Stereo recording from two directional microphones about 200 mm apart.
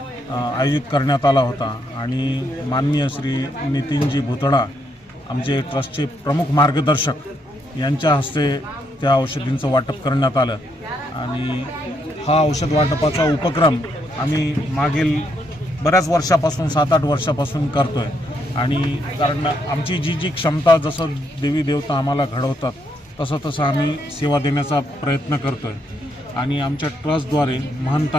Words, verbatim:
आयोजित करण्यात आला होता आणि माननीय श्री नितीनजी भुतडा आमचे ट्रस्टचे प्रमुख मार्गदर्शक यांच्या हस्ते त्या औषधींचं वाटप करण्यात आलं आणि हा औषध वाटपाचा उपक्रम आम्ही मागील बऱ्याच वर्षापासून सात आठ वर्षापासून करतो आहे आणि कारण आमची जी जी क्षमता जसं देवी देवता आम्हाला घडवतात तसं तसं आम्ही सेवा देण्याचा प्रयत्न करतो आहे आणि आमच्या ट्रस्टद्वारे महंता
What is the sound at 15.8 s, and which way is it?
Speech, 15° left (ahead or behind).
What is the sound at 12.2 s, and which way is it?
A man's voice, 30° left (ahead or behind).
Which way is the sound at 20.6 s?
15° left (ahead or behind).